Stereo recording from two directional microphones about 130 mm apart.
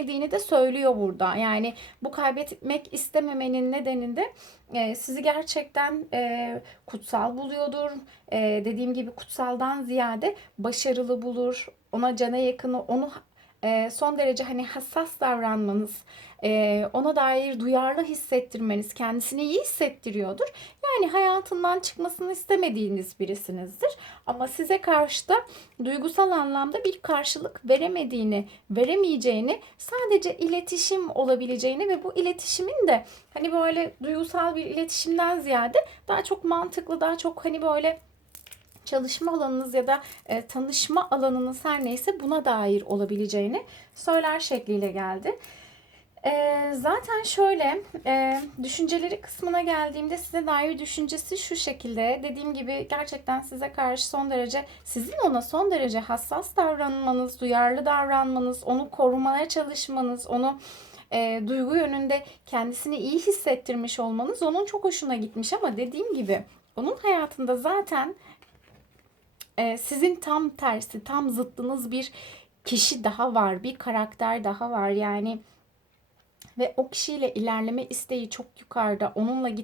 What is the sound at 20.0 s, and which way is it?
Speech, 35° right (ahead or behind).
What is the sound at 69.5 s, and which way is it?
Speech, 40° right (ahead or behind).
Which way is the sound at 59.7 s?
35° right (ahead or behind).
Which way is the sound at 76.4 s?
30° right (ahead or behind).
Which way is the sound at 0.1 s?
35° right (ahead or behind).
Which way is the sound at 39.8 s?
40° right (ahead or behind).